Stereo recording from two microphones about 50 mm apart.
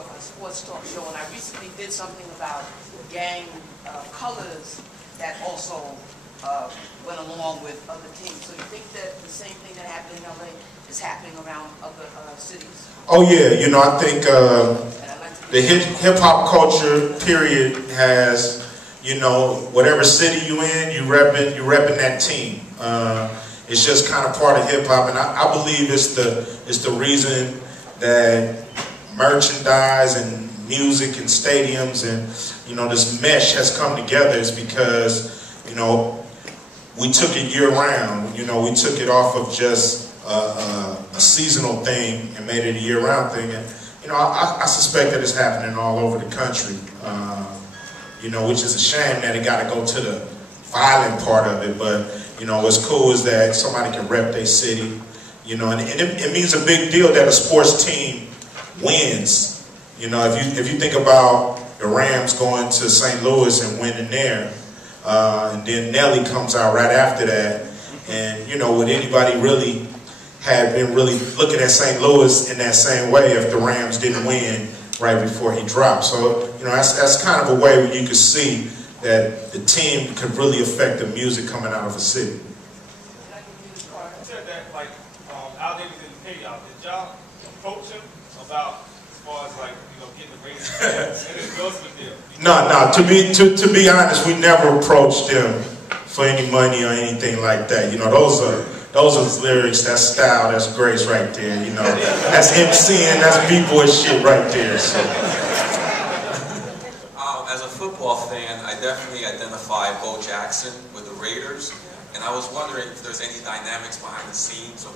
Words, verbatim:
a sports talk show, and I recently did something about gang uh, colors that also uh, went along with other teams. So you think that the same thing that happened in L A is happening around other uh, cities? Oh yeah, you know, I think uh, like the hip hip hop culture period has, you know, whatever city you in, you repping you repping that team. Uh, it's just kind of part of hip hop, and I, I believe it's the it's the reason that merchandise and music and stadiums and, you know, this mesh has come together is because, you know, we took it year round. You know, we took it off of just uh, uh, a seasonal thing and made it a year round thing. And, you know, I, I suspect that it's happening all over the country. Uh, you know, which is a shame that it got to go to the violent part of it. But, you know, what's cool is that somebody can rep their city. You know, and, and it, it means a big deal that a sports team wins. You know, if you if you think about the Rams going to Saint Louis and winning there, uh, and then Nelly comes out right after that, and you know, would anybody really have been really looking at Saint Louis in that same way if the Rams didn't win right before he dropped? So you know, that's that's kind of a way where you could see that the team could really affect the music coming out of a city. You said that like um, Al Davis didn't pay y'all. Did y'all approach him about as far as like, you know, getting the ratings and his endorsement deal? No, no. To be to to be honest, we never approached him for any money or anything like that. You know, those are those are lyrics, that's style, that's grace right there. You know, that's MCing, that's b-boy shit right there. So. Um, as a football fan, I definitely identify Bo Jackson with the Raiders, and I was wondering if there's any dynamics behind the scenes of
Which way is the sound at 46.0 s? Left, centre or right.
Centre.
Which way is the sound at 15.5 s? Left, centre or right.
Centre.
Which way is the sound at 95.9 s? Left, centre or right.
Centre.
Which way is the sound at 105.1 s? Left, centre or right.
Right.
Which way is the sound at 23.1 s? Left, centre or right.
Centre.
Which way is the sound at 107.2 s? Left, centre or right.
Centre.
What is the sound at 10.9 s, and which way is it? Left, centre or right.
Speech, centre.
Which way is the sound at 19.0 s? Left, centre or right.
Centre.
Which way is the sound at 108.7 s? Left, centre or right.
Centre.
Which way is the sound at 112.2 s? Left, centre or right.
Centre.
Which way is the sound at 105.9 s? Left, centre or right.
Right.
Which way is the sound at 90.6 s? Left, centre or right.
Centre.